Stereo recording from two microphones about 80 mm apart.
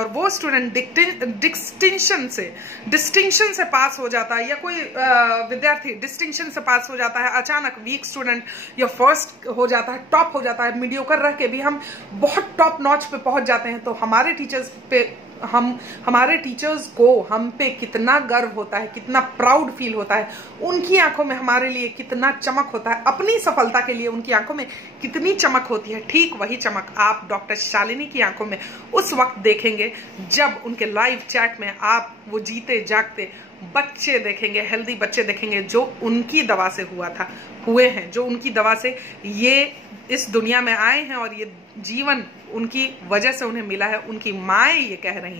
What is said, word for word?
और वो student distinction से डिस्टिंक्शन से पास हो जाता है, या कोई विद्यार्थी डिस्टिंक्शन से पास हो जाता है, अचानक वीक स्टूडेंट या फर्स्ट हो जाता है, टॉप हो जाता है, मीडियोकर रह के भी हम बहुत टॉप नॉच पे पहुंच जाते हैं, तो हमारे टीचर्स पे हम हमारे टीचर्स को हम पे कितना गर्व होता है, कितना प्राउड फील होता है, उनकी आंखों में हमारे लिए कितना चमक होता है, अपनी सफलता के लिए उनकी आंखों में कितनी चमक होती है। ठीक वही चमक आप डॉक्टर शालिनी की आंखों में उस वक्त देखेंगे जब उनके लाइव चैट में आप वो जीते जागते बच्चे देखेंगे, हेल्दी बच्चे देखेंगे, जो उनकी दवा से हुआ था हुए हैं, जो उनकी दवा से ये इस दुनिया में आए हैं और ये जीवन उनकी वजह से उन्हें मिला है। उनकी माएँ ये कह रही हैं।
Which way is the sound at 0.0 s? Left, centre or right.
Right.